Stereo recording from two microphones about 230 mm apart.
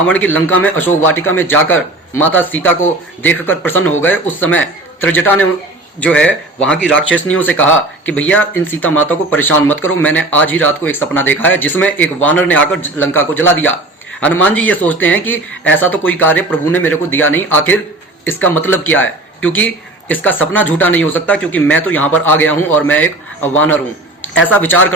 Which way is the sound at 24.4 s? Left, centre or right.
Centre.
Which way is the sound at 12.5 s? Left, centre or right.
Centre.